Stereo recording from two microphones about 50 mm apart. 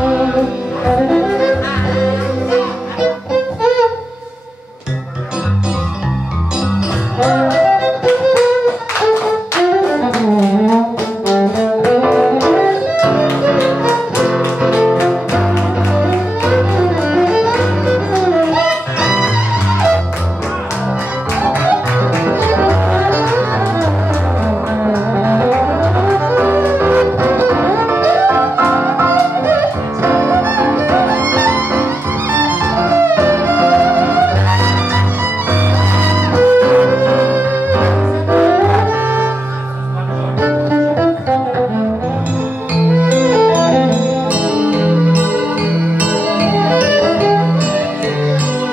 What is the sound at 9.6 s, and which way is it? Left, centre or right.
Music, centre.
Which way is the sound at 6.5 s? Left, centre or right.
Centre.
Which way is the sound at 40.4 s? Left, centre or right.
Right.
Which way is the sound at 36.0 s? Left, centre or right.
Right.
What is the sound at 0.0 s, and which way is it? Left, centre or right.
Music, centre.